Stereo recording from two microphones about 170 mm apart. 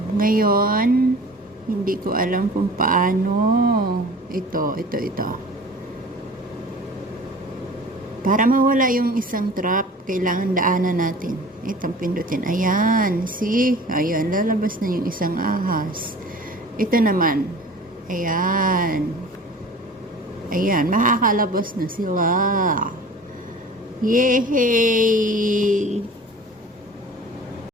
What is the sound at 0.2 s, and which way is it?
Speech, 55° right (ahead or behind).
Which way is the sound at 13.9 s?
55° right (ahead or behind).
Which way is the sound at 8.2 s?
55° right (ahead or behind).